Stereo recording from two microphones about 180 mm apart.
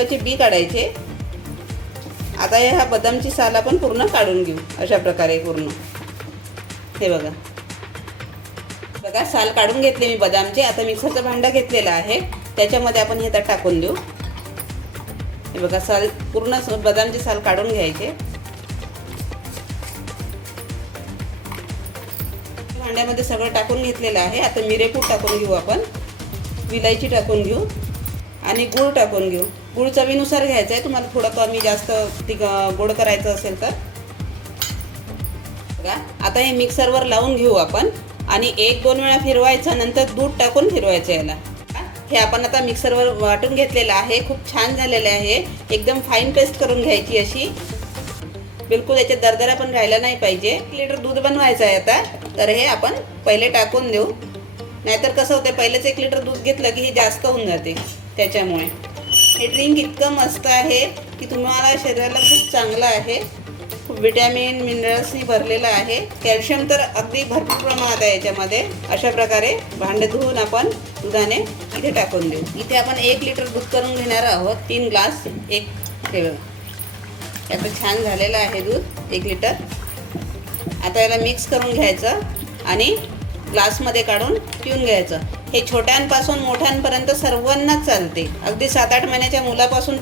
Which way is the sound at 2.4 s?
30° right (ahead or behind).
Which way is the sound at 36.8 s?
35° right (ahead or behind).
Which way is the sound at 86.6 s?
35° right (ahead or behind).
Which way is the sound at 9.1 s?
35° right (ahead or behind).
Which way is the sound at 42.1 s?
40° right (ahead or behind).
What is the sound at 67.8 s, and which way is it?
Speech, 35° right (ahead or behind).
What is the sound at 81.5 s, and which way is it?
Speech, 35° right (ahead or behind).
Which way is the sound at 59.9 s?
45° right (ahead or behind).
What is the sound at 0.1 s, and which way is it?
A woman's voice, 30° right (ahead or behind).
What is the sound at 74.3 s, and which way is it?
A woman's voice, 45° right (ahead or behind).